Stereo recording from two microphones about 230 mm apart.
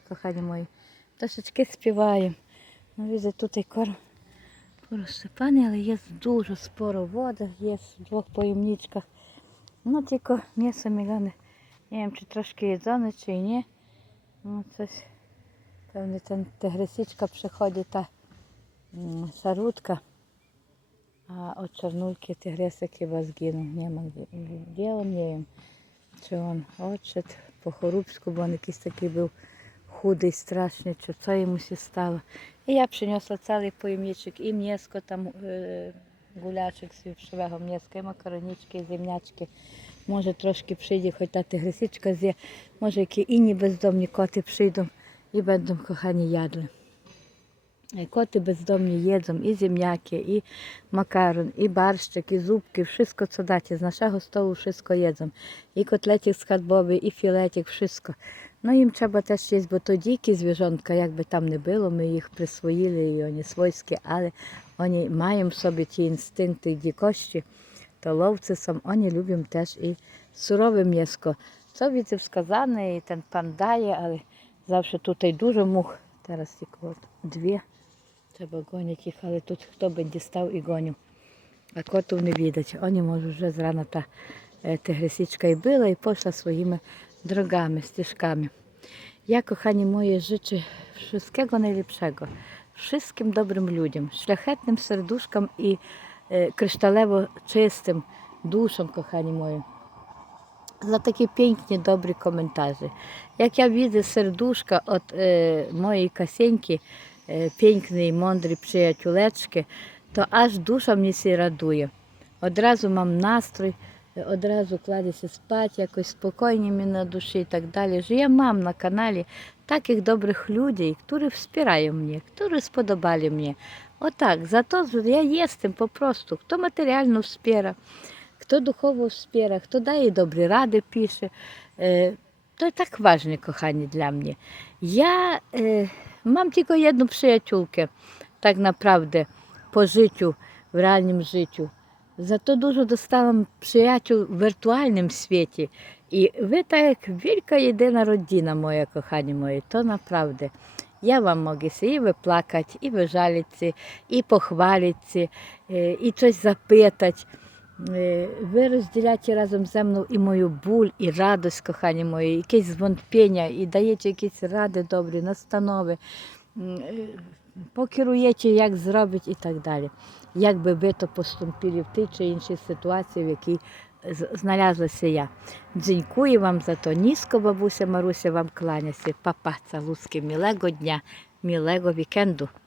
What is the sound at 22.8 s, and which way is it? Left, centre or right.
A woman's voice, centre.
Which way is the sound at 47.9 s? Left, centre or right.
Left.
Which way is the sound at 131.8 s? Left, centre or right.
Centre.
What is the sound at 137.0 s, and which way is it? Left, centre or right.
Speech, centre.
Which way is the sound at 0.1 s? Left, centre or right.
Centre.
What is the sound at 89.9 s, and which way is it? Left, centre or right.
Speech, right.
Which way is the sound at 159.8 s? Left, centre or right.
Centre.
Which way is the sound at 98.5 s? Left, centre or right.
Right.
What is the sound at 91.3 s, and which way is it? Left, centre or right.
Speech, centre.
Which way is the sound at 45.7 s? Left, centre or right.
Centre.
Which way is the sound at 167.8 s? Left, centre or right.
Centre.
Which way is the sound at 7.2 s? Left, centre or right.
Centre.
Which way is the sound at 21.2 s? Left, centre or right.
Centre.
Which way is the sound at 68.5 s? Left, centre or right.
Centre.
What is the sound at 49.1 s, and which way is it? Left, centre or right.
A woman's voice, centre.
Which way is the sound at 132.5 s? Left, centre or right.
Centre.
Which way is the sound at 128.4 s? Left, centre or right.
Centre.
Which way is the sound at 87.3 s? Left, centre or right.
Centre.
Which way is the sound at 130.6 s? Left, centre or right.
Centre.